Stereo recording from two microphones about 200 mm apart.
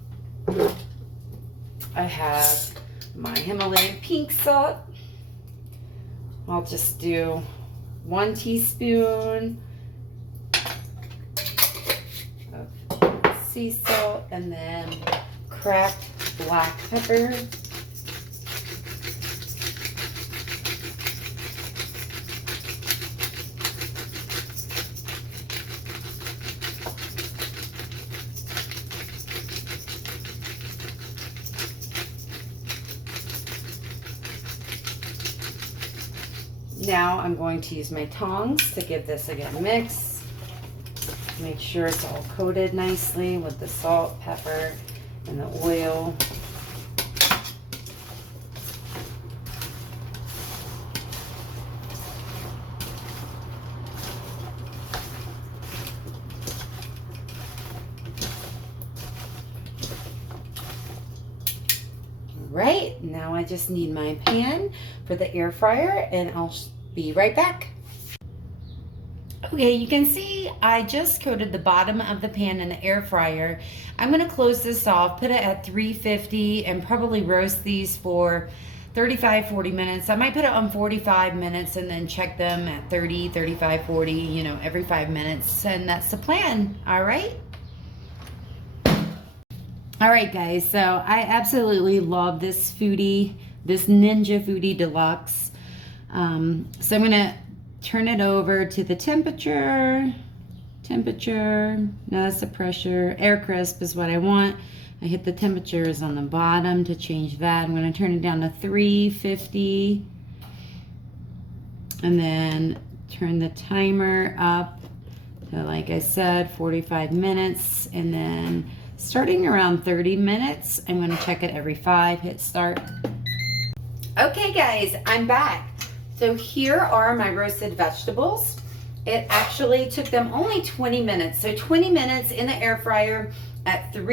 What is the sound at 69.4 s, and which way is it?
A woman's voice, 35° right (ahead or behind).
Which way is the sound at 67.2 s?
25° left (ahead or behind).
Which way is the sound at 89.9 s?
30° right (ahead or behind).